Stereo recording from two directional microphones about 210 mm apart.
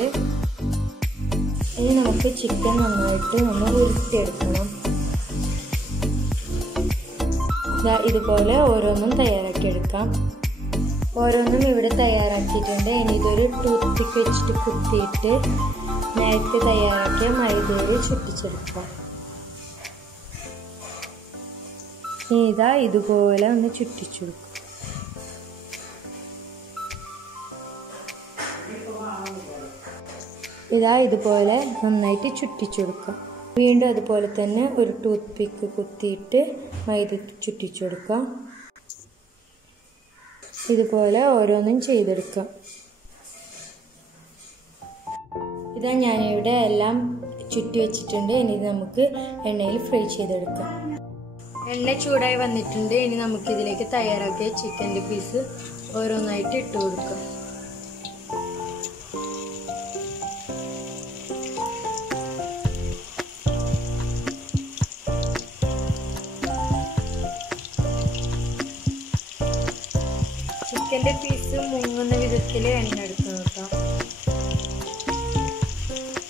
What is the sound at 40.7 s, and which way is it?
Speech, 20° right (ahead or behind).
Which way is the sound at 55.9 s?
10° left (ahead or behind).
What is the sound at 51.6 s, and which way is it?
Speech, 10° left (ahead or behind).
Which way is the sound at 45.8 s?
25° right (ahead or behind).